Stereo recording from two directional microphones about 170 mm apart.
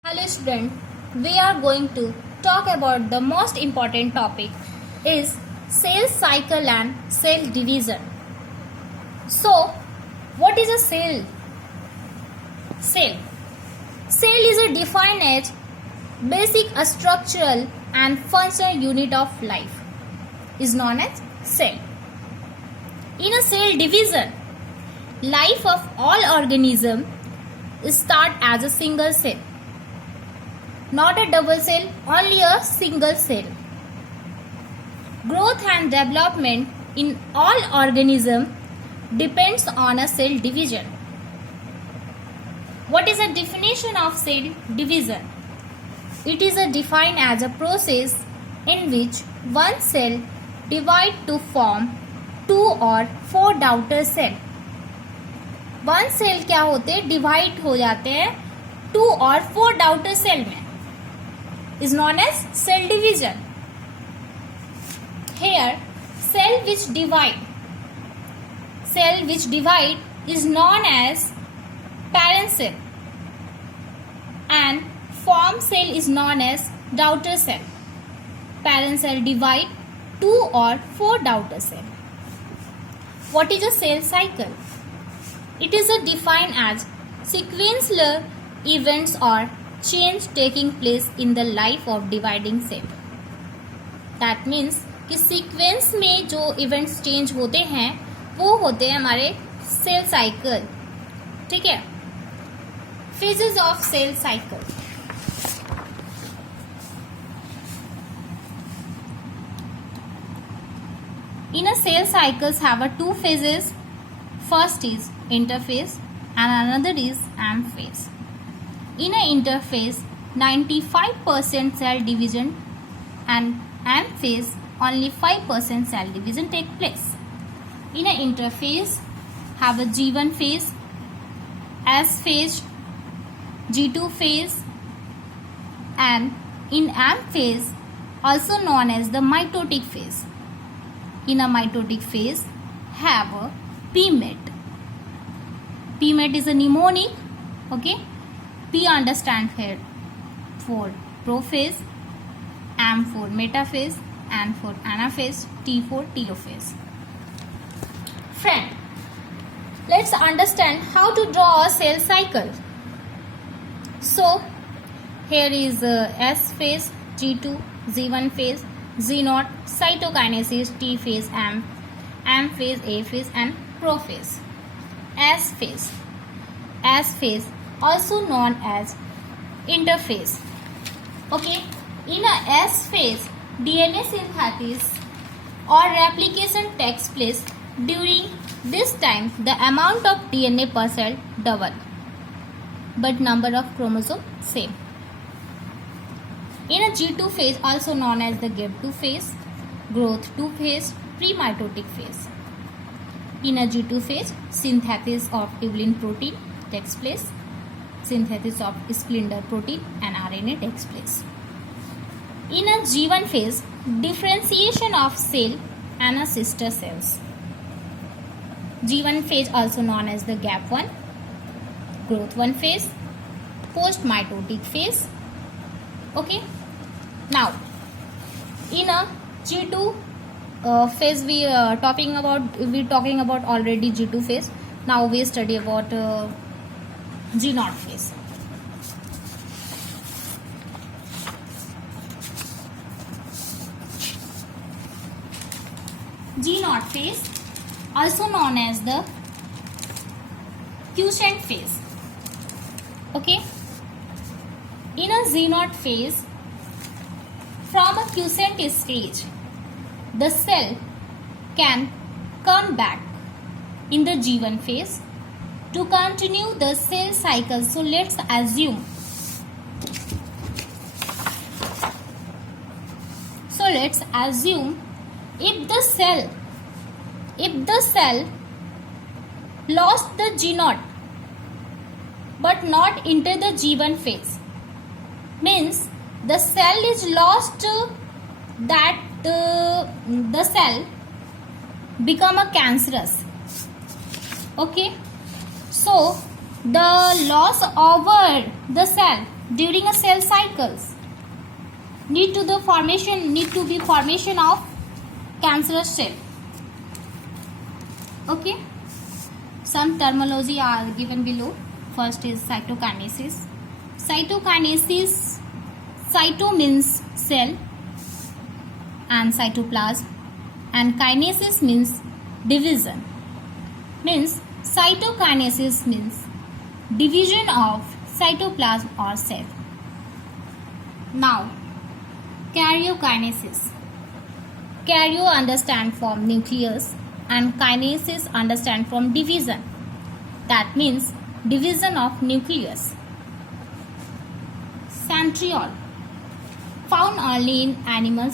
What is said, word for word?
Hello student, we are going to talk about the most important topic is cell cycle and cell division. So, what is a cell? Cell. Cell is a defined as basic a structural and functional unit of life is known as cell. In a cell division, life of all organisms start as a single cell. Not a double cell, only a single cell. Growth and development in all organisms depends on a cell division. What is the definition of cell division? It is a defined as a process in which one cell divides to form two or four daughter cells. One cell क्या होते हैं? Divide हो जाते हैं two or four daughter cell में. Is known as cell division. Here, cell which divide, cell which divide is known as parent cell, and form cell is known as daughter cell. Parent cell divide two or four daughter cell. What is a cell cycle? It is a defined as sequential events or change taking place in the life of dividing cell. That means कि sequence में जो events change होते हैं वो होते हैं हमारे cell cycle. ठीक है. Phases of cell cycle. In a cell cycles have a two phases. First is interphase and another is anaphase. In an interphase, ninety-five percent cell division and anaphase only five percent cell division take place. In an interphase, have a G one phase, S phase, G two phase, and in anaphase, also known as the mitotic phase. In a mitotic phase, have a P M E T. P M E T is a mnemonic. Okay. P understand here for prophase, M for metaphase, N for anaphase, T for telophase. Friend, let's understand how to draw a cell cycle. So, here is uh, S phase, G two, Z one phase, Z zero, cytokinesis, T phase, M, M phase, A phase, and prophase. S phase, S phase, also known as interphase. Okay, in a S phase, D N A synthesis or replication takes place, during this time the amount of D N A per cell double, but number of chromosomes same. In a G two phase, also known as the gap two phase, growth two phase, pre-mitotic phase. In a G two phase, synthesis of tubulin protein takes place, synthesis of spindle protein and R N A takes place. In a G one phase, differentiation of cell and a sister cells. G one phase also known as the gap one, growth one phase, post-mitotic phase. Okay. Now, in a G two uh, phase, we uh, talking about we talking about already G two phase. Now we study about uh, G zero phase. G zero phase, also known as the quiescent phase. Okay. In a G zero phase, from a quiescent stage, the cell can come back in the G one phase to continue the cell cycle. So let's assume, so let's assume if the cell, if the cell lost the G zero but not enter the G one phase, means the cell is lost, uh, that uh, the cell become a cancerous. Okay, so the loss over the cell during a cell cycles need to the formation need to be formation of cancerous cell. Okay, some terminology are given below. First is cytokinesis. Cytokinesis, cyto means cell and cytoplasm, and kinesis means division. Means cytokinesis means division of cytoplasm or cell. Now, karyokinesis. Karyo understand from nucleus and kinesis understand from division. That means division of nucleus. Centriole, found only in animals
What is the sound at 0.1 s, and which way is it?
A child's voice, 15° right (ahead or behind).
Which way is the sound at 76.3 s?
30° right (ahead or behind).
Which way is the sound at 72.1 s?
30° right (ahead or behind).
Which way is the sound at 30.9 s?
20° right (ahead or behind).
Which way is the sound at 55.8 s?
20° right (ahead or behind).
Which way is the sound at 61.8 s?
15° right (ahead or behind).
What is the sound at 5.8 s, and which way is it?
A woman's voice, 20° right (ahead or behind).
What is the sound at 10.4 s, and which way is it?
A woman's voice, 20° right (ahead or behind).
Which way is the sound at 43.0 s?
30° right (ahead or behind).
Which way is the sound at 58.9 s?
30° right (ahead or behind).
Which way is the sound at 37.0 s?
30° right (ahead or behind).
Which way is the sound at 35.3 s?
35° right (ahead or behind).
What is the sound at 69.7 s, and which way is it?
A woman's voice, 25° right (ahead or behind).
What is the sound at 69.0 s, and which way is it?
A woman's voice, 25° right (ahead or behind).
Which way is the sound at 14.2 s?
20° right (ahead or behind).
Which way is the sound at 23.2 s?
25° right (ahead or behind).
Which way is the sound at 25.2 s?
30° right (ahead or behind).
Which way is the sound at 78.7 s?
30° right (ahead or behind).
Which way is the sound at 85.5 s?
30° right (ahead or behind).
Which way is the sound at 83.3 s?
25° right (ahead or behind).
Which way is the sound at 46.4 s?
25° right (ahead or behind).